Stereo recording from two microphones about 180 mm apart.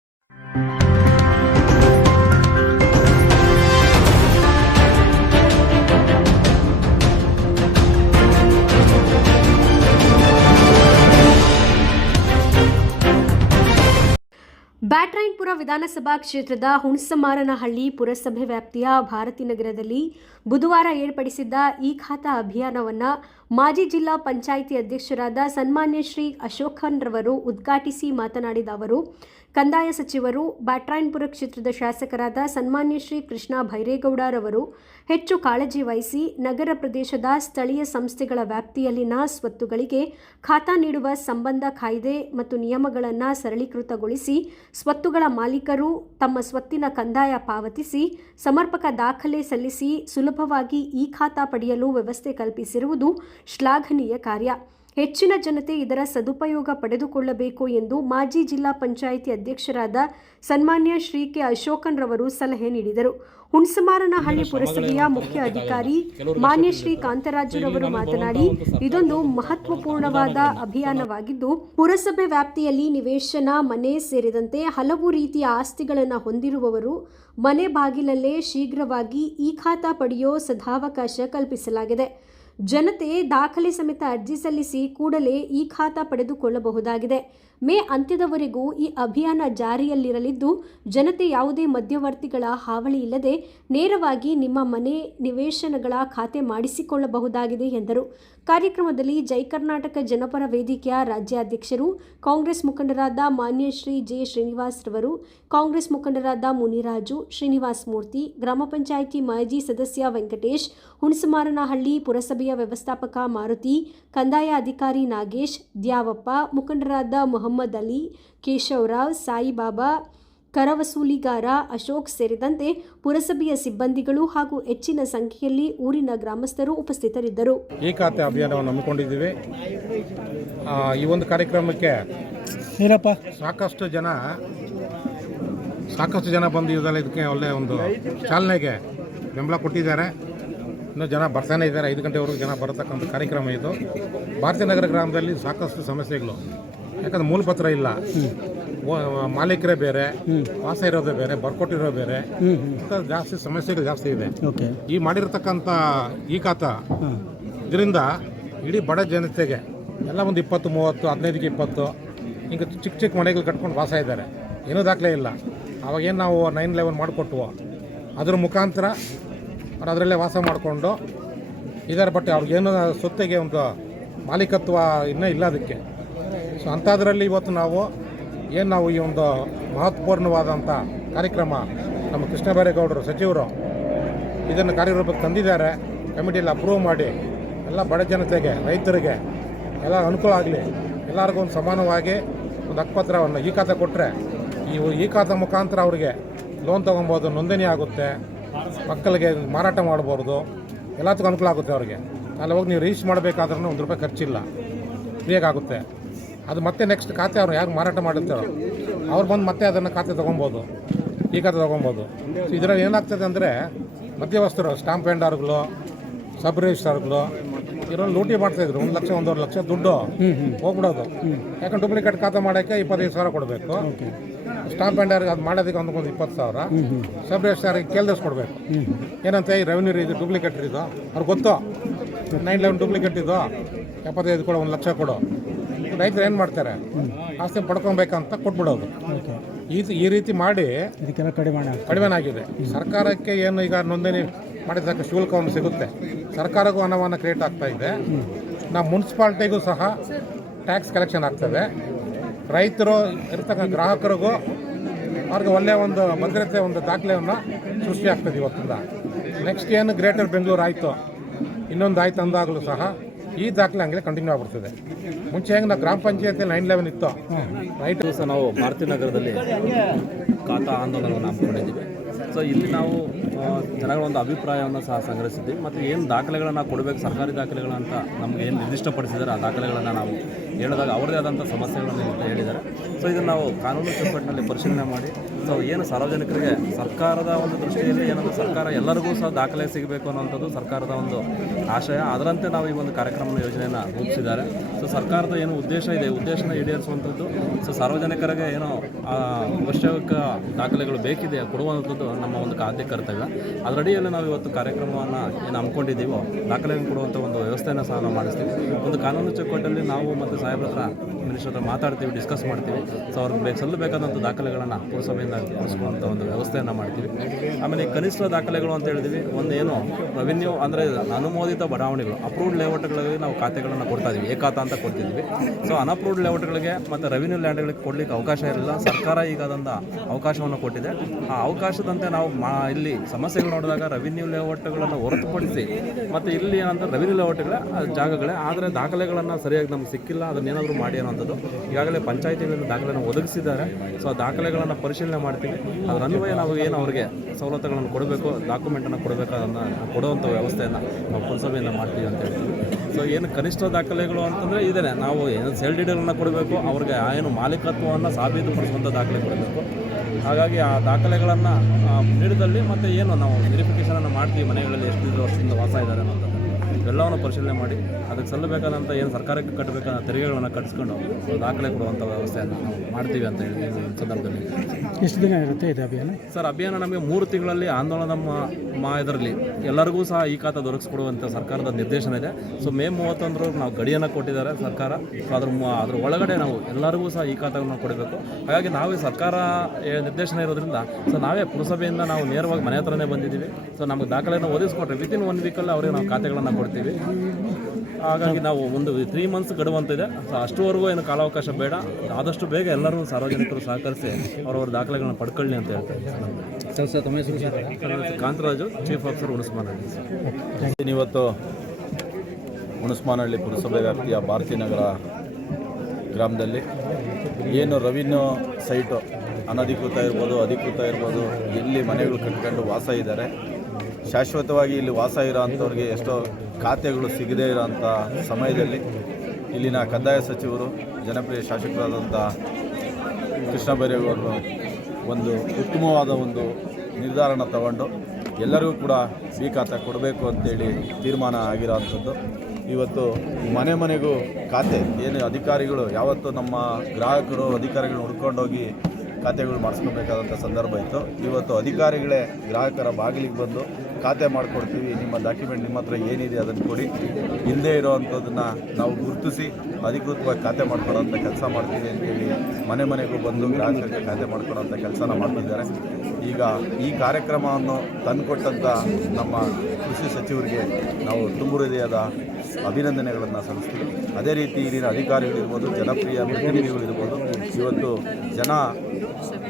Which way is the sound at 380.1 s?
10° left (ahead or behind).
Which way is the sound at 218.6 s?
35° left (ahead or behind).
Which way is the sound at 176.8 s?
30° left (ahead or behind).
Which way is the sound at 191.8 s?
10° left (ahead or behind).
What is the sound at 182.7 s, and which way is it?
A man's voice, 10° left (ahead or behind).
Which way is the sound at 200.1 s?
10° right (ahead or behind).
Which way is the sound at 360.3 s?
15° left (ahead or behind).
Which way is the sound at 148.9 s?
10° left (ahead or behind).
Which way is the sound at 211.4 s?
10° left (ahead or behind).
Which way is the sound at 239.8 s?
30° left (ahead or behind).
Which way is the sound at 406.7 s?
65° right (ahead or behind).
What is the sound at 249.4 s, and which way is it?
Speech, 35° left (ahead or behind).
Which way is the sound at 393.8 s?
5° left (ahead or behind).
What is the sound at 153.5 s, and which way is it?
Speech, 15° left (ahead or behind).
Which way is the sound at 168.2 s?
10° left (ahead or behind).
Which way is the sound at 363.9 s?
25° left (ahead or behind).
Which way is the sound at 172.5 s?
35° left (ahead or behind).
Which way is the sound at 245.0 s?
35° left (ahead or behind).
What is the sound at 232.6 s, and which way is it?
A man's voice, 30° left (ahead or behind).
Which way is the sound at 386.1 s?
25° left (ahead or behind).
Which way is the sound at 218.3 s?
15° left (ahead or behind).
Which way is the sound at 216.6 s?
35° left (ahead or behind).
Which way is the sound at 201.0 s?
5° left (ahead or behind).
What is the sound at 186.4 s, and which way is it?
A man's voice, 10° left (ahead or behind).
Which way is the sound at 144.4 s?
10° left (ahead or behind).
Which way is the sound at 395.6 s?
30° left (ahead or behind).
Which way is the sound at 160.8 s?
35° left (ahead or behind).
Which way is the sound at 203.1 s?
10° left (ahead or behind).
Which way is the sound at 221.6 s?
10° left (ahead or behind).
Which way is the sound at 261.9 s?
10° left (ahead or behind).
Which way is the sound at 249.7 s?
10° left (ahead or behind).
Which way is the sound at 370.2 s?
30° left (ahead or behind).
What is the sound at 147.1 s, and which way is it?
Speech, 10° left (ahead or behind).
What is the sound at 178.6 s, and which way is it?
A man's voice, 10° left (ahead or behind).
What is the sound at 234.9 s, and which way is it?
Speech, 5° left (ahead or behind).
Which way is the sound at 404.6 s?
15° left (ahead or behind).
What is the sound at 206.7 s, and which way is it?
Speech, 10° left (ahead or behind).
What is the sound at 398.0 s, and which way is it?
A man's voice, 15° left (ahead or behind).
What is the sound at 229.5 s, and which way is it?
Speech, 10° left (ahead or behind).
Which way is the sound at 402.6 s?
15° left (ahead or behind).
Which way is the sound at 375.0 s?
80° left.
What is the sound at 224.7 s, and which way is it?
Speech, 5° left (ahead or behind).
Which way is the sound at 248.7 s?
5° left (ahead or behind).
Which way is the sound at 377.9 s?
20° left (ahead or behind).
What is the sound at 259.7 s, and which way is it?
A man's voice, 10° left (ahead or behind).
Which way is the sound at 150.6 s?
10° left (ahead or behind).